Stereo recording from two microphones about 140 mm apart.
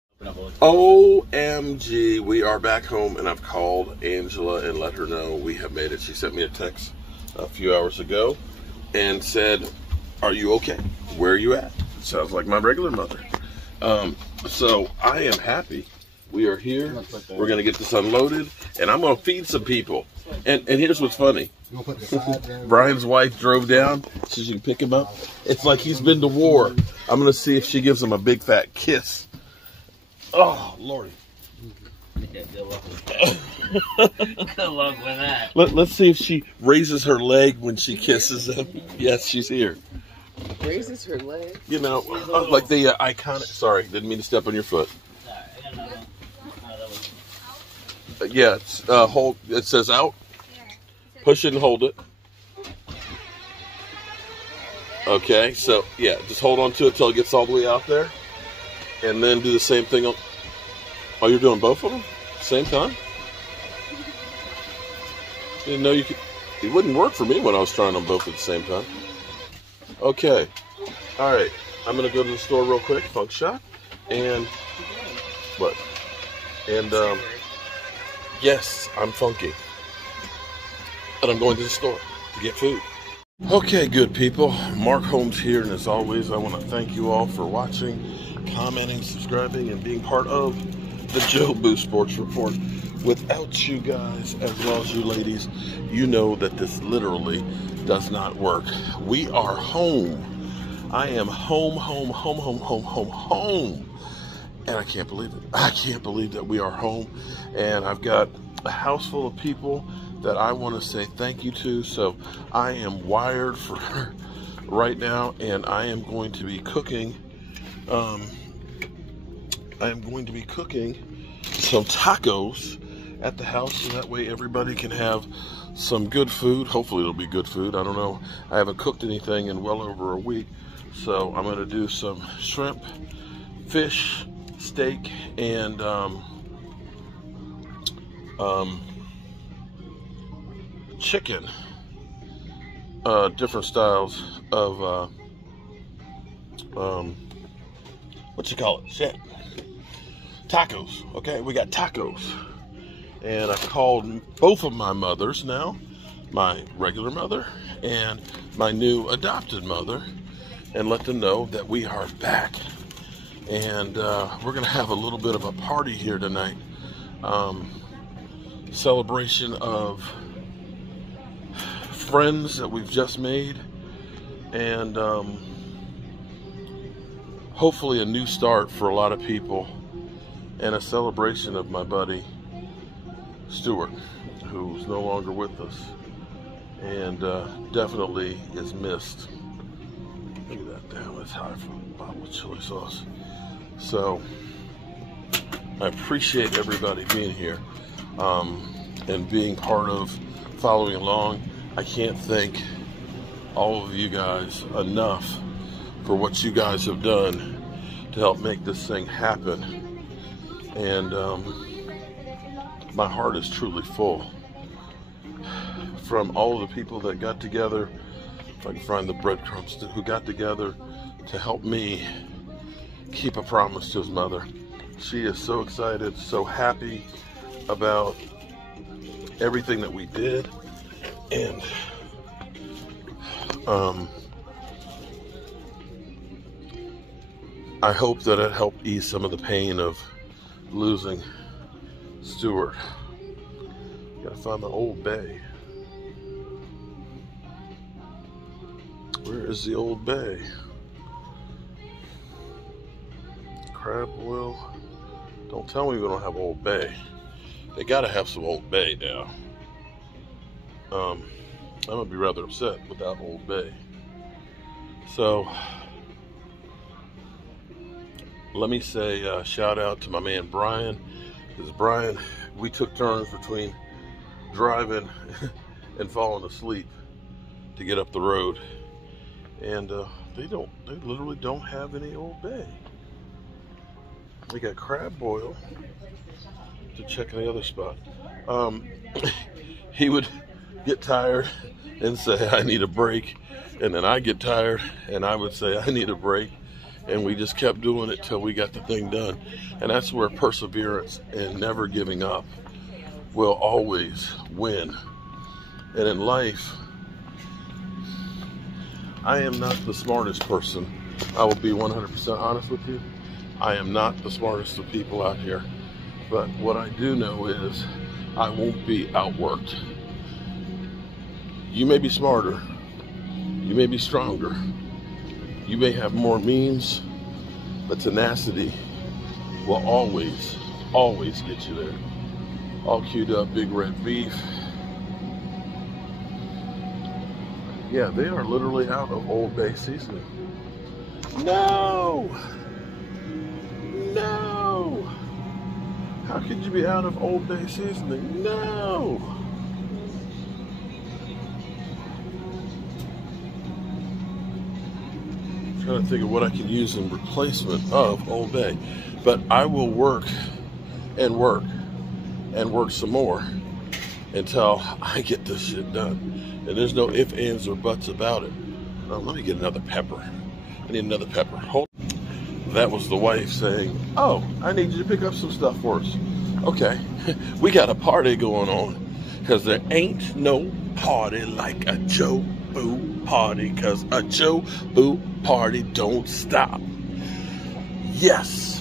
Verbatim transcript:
O M G, we are back home, and I've called Angela and let her know we have made it. She sent me a text a few hours ago and said, are you okay? Where are you at? Sounds like my regular mother. Um, so I am happy. We are here. We're going to get this unloaded, and I'm going to feed some people. And, and here's what's funny. Brian's wife drove down so she can pick him up. It's like he's been to war. I'm going to see if she gives him a big fat kiss. Oh, Lordy. Yeah, good luck with that. Good luck with that. Let, let's see if she raises her leg when she kisses him. Yes, she's here. Raises her leg? You know, uh, like the uh, iconic... Sorry, didn't mean to step on your foot. Uh, yeah, it's, uh, hold, it says out. Push it and hold it. Okay, so, yeah, just hold on to it till it gets all the way out there. And then do the same thing on... Oh, you're doing both of them? Same time? Didn't know you could... It wouldn't work for me when I was trying them both at the same time. Okay. All right. I'm going to go to the store real quick, Funk Shop. And... What? And, um... yes, I'm funky. And I'm going to the store to get food. Okay, good people. Mark Holmes here, and as always, I want to thank you all for watching, commenting, subscribing, and being part of the Jobu Sports Report. Without you guys, as well as you ladies, you know that this literally does not work. We are home. I am home, home, home, home, home, home, home. And I can't believe it. I can't believe that we are home. And I've got a house full of people that I want to say thank you to. So I am wired for right now, and I am going to be cooking um I am going to be cooking some tacos at the house, so that way everybody can have some good food. Hopefully it'll be good food. I don't know. I haven't cooked anything in well over a week, so I'm going to do some shrimp, fish, steak, and um um chicken, uh, different styles of, uh, um, what you call it? Shit. Tacos. Okay, we got tacos. And I've called both of my mothers now, my regular mother and my new adopted mother, and let them know that we are back. And uh, we're going to have a little bit of a party here tonight. Um, celebration of friends that we've just made, and um, hopefully a new start for a lot of people, and a celebration of my buddy Stuart, who's no longer with us, and uh, definitely is missed. Look at that, damn, it's high for a bottle of chili sauce. So I appreciate everybody being here um, and being part of following along. I can't thank all of you guys enough for what you guys have done to help make this thing happen. And um, my heart is truly full. From all of the people that got together, if I can find the breadcrumbs, who got together to help me keep a promise to his mother. She is so excited, so happy about everything that we did. And um, I hope that it helped ease some of the pain of losing Stuart. Gotta find the old bay. Where is the old bay? Crab Boil. Don't tell me we don't have Old Bay. They gotta have some Old Bay now. Um, I'm gonna be rather upset without Old Bay. So, let me say uh, shout out to my man Brian. Because Brian, we took turns between driving and falling asleep to get up the road. And uh, they don't, they literally don't have any Old Bay. We got Crab Boil to check in the other spot. Um, he would get tired and say, I need a break. And then I get tired and I would say, I need a break. And we just kept doing it till we got the thing done. And that's where perseverance and never giving up will always win. And in life, I am not the smartest person. I will be one hundred percent honest with you. I am not the smartest of people out here. But what I do know is I won't be outworked. You may be smarter. You may be stronger. You may have more means, but tenacity will always, always get you there. All queued up, Big Red Beef. Yeah, they are literally out of Old Bay seasoning. No! No! How could you be out of Old Bay seasoning? No! I'm trying to think of what I can use in replacement of Old Bay. But I will work and work and work some more until I get this shit done. And there's no ifs, ands, or buts about it. Um, let me get another pepper. I need another pepper. Hold. That was the wife saying, oh, I need you to pick up some stuff for us. Okay, we got a party going on. Because there ain't no party like a Joe Boo party. Because a Joe Boo party don't stop. Yes.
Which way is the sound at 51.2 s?
15° left (ahead or behind).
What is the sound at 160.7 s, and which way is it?
Speech, 15° left (ahead or behind).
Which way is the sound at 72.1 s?
20° left (ahead or behind).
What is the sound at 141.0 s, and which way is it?
Speech, 50° left (ahead or behind).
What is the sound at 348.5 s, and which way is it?
Speech, 50° left (ahead or behind).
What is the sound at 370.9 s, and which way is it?
Speech, 5° left (ahead or behind).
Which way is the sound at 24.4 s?
50° left (ahead or behind).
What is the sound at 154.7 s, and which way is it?
Speech, 35° left (ahead or behind).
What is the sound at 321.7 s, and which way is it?
Speech, 10° left (ahead or behind).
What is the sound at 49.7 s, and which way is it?
Speech, 15° left (ahead or behind).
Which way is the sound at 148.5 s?
45° left (ahead or behind).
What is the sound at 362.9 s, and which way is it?
Speech, 25° left (ahead or behind).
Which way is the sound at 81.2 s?
10° left (ahead or behind).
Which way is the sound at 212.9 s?
25° left (ahead or behind).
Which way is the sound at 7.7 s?
30° left (ahead or behind).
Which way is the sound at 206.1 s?
30° left (ahead or behind).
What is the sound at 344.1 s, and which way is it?
Music, 40° left (ahead or behind).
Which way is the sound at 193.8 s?
30° left (ahead or behind).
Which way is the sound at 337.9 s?
15° right (ahead or behind).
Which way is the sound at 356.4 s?
40° left (ahead or behind).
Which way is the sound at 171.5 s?
40° left (ahead or behind).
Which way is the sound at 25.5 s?
30° left (ahead or behind).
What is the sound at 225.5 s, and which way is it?
Speech, centre (ahead or behind).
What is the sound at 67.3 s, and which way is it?
Speech, 20° left (ahead or behind).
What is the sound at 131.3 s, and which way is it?
Speech, 40° left (ahead or behind).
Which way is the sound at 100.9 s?
45° left (ahead or behind).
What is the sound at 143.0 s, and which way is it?
Speech, 35° left (ahead or behind).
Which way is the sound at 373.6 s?
25° left (ahead or behind).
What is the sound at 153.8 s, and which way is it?
Speech, 70° left (ahead or behind).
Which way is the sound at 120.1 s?
90° left.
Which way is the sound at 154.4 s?
50° left (ahead or behind).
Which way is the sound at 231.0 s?
55° left (ahead or behind).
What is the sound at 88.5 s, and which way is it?
A man's voice, 60° left (ahead or behind).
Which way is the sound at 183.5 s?
30° left (ahead or behind).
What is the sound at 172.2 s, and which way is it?
Speech, 40° left (ahead or behind).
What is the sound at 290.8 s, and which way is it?
Speech, 20° left (ahead or behind).